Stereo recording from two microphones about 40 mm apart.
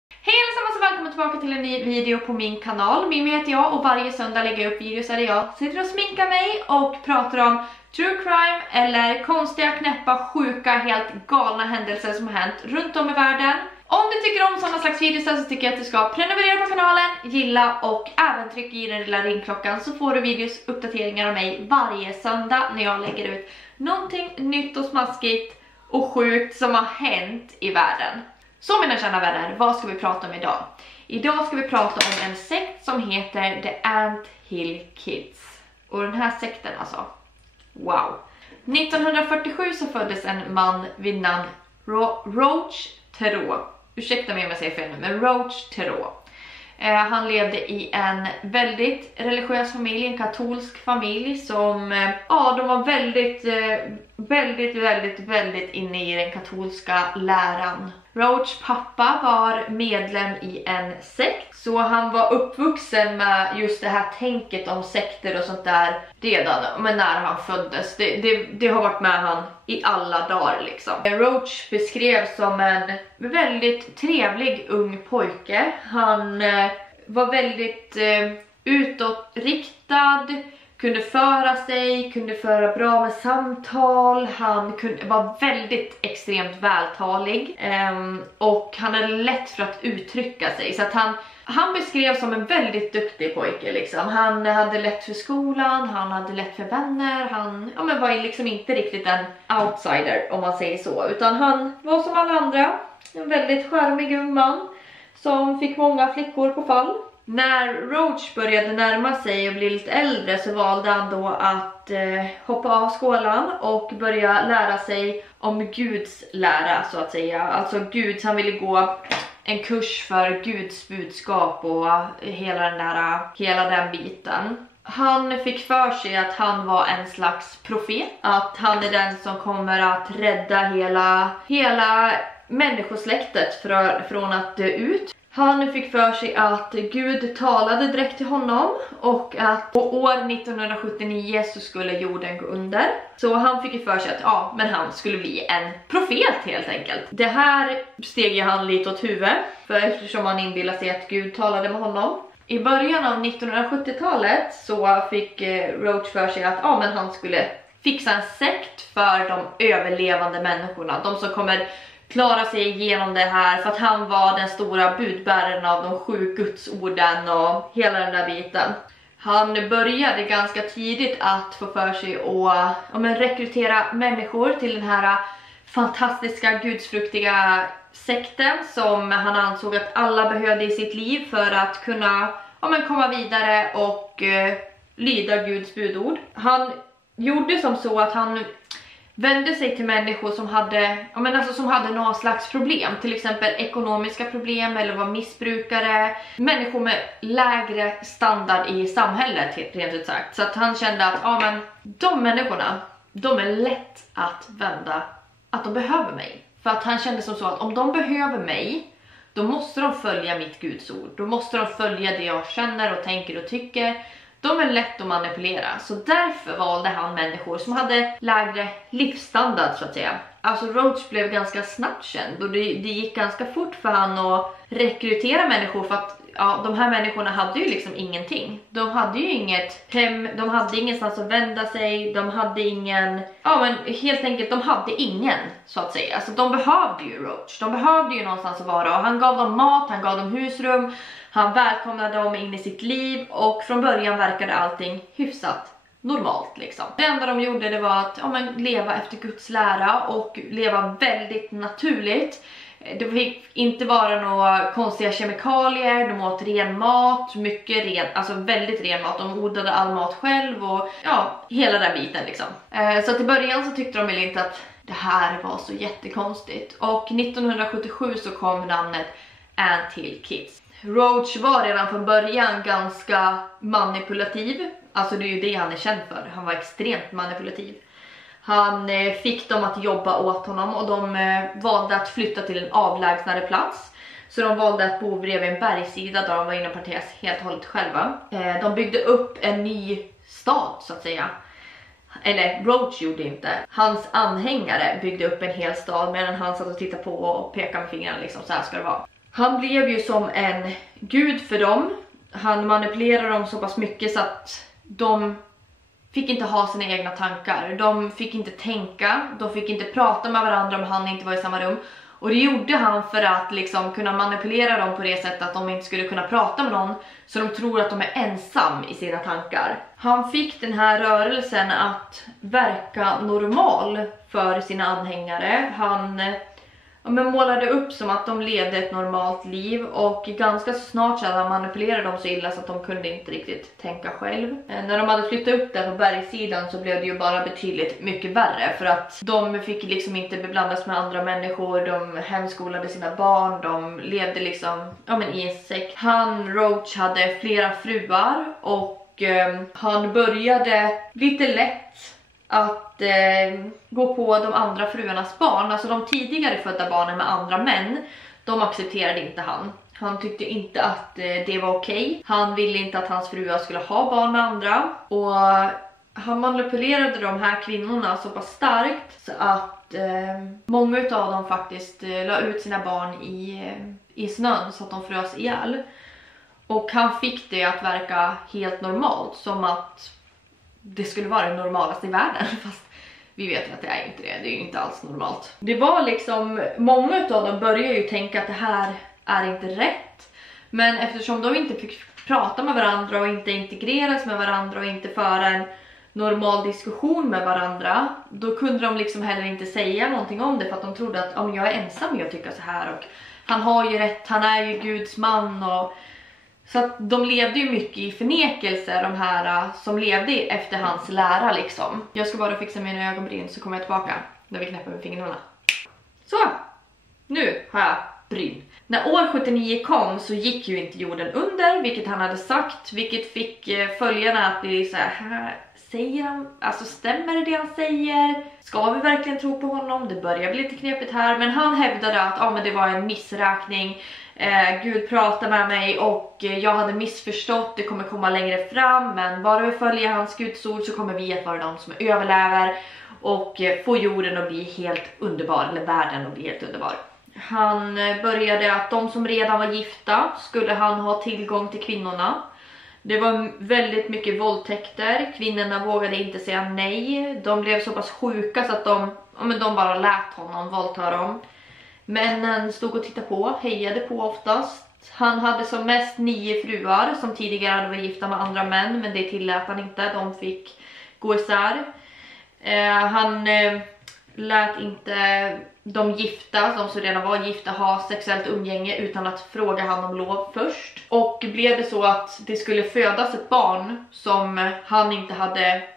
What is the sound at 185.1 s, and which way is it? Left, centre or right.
A woman's voice, centre.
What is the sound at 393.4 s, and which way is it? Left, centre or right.
A woman's voice, centre.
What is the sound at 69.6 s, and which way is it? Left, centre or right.
A woman's voice, centre.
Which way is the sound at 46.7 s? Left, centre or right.
Centre.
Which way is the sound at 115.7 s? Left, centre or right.
Centre.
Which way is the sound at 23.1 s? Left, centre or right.
Centre.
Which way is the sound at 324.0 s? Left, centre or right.
Centre.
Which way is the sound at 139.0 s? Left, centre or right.
Centre.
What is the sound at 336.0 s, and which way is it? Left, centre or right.
Speech, centre.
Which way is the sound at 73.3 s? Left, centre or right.
Centre.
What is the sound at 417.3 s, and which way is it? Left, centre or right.
A woman's voice, centre.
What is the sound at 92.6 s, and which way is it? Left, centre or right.
Speech, centre.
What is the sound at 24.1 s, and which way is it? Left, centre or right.
Speech, centre.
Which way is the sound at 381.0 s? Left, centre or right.
Centre.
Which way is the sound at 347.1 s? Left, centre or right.
Centre.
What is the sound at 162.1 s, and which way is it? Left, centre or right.
Speech, centre.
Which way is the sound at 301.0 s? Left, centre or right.
Centre.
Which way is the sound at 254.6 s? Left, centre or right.
Centre.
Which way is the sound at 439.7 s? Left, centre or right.
Centre.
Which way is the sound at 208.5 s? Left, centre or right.
Centre.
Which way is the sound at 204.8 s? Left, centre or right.
Centre.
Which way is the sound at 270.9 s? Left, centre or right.
Centre.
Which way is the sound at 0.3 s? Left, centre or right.
Centre.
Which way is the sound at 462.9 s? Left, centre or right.
Centre.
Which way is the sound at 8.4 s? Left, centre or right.
Centre.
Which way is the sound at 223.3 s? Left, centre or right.
Centre.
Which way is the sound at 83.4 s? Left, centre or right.
Right.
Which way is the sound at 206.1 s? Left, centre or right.
Centre.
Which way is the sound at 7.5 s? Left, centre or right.
Centre.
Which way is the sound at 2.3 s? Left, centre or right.
Centre.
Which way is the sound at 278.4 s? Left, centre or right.
Centre.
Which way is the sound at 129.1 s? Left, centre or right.
Centre.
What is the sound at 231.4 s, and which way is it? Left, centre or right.
A woman's voice, centre.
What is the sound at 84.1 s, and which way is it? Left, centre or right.
A woman's voice, centre.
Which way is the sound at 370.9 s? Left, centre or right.
Centre.